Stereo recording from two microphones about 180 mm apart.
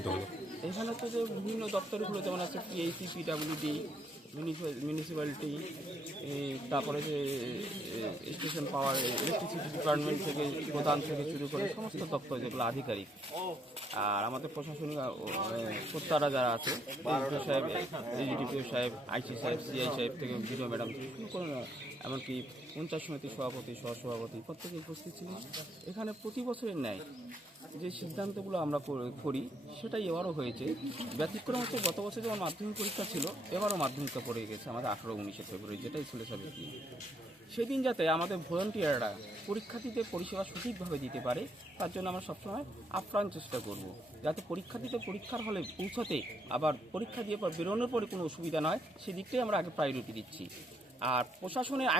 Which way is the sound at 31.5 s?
30° right (ahead or behind).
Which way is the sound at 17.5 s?
35° right (ahead or behind).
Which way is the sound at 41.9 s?
5° right (ahead or behind).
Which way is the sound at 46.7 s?
15° right (ahead or behind).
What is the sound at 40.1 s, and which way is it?
Speech, 10° right (ahead or behind).